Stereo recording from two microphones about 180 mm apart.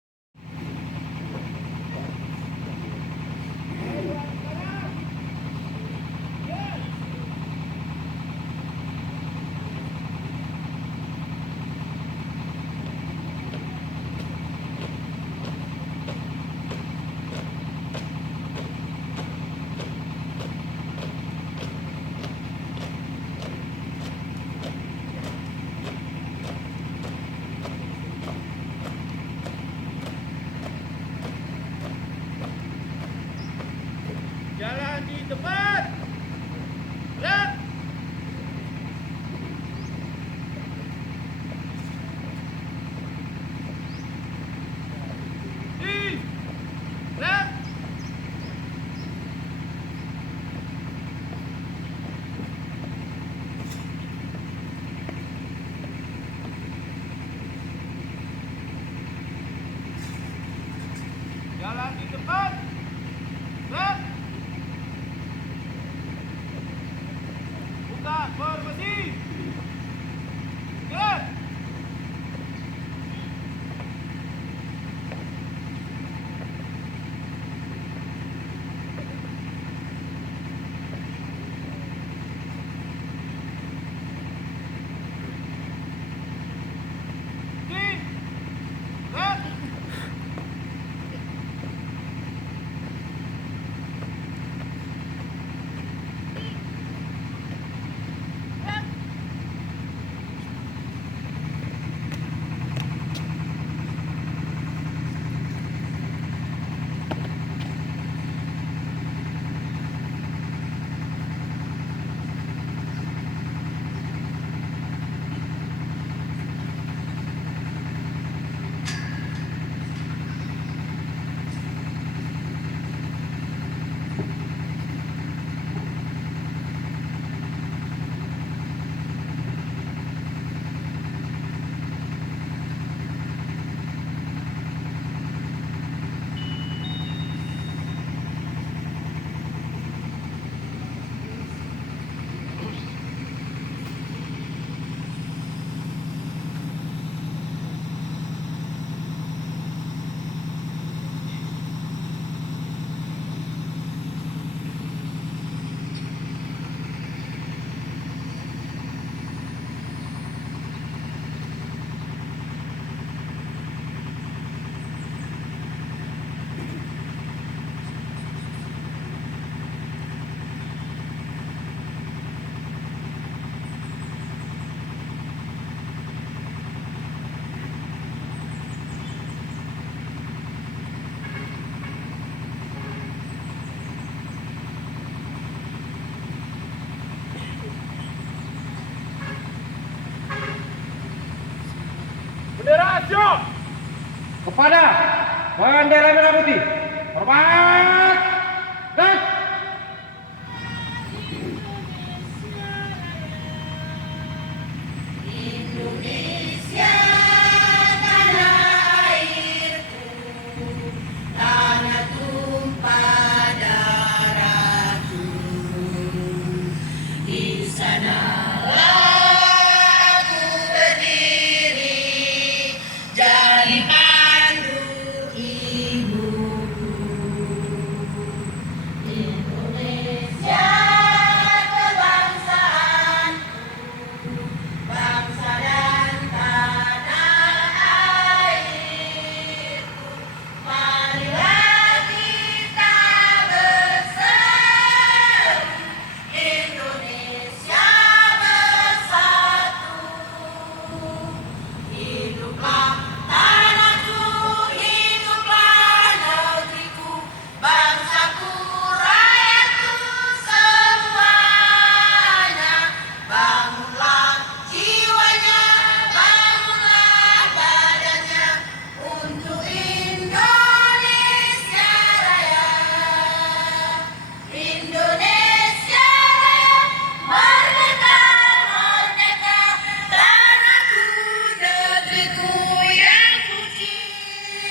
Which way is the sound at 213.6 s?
45° right (ahead or behind).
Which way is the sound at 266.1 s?
25° left (ahead or behind).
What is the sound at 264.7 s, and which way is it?
Child singing, 20° left (ahead or behind).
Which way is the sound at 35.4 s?
5° left (ahead or behind).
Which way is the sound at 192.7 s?
5° left (ahead or behind).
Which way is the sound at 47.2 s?
5° left (ahead or behind).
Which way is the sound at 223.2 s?
40° right (ahead or behind).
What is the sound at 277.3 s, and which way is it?
Choir, 25° left (ahead or behind).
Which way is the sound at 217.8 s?
35° right (ahead or behind).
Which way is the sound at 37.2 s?
5° left (ahead or behind).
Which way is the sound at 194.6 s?
50° right (ahead or behind).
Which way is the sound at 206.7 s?
40° right (ahead or behind).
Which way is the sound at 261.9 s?
10° left (ahead or behind).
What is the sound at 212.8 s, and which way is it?
Chant, 45° right (ahead or behind).